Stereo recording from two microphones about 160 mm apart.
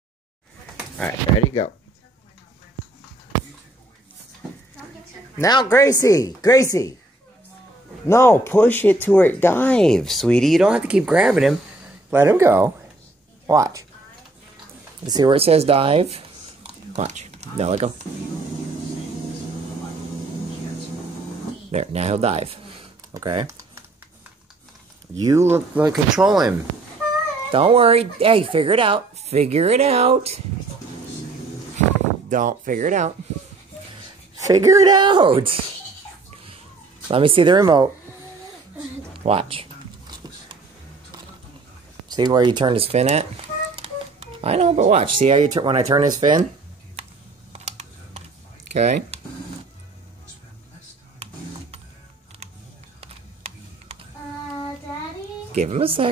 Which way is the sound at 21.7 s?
45° right (ahead or behind).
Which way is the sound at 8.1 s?
15° left (ahead or behind).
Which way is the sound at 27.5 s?
35° right (ahead or behind).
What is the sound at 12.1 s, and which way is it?
Speech, 15° right (ahead or behind).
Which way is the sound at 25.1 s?
20° right (ahead or behind).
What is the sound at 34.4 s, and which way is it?
Speech, 20° right (ahead or behind).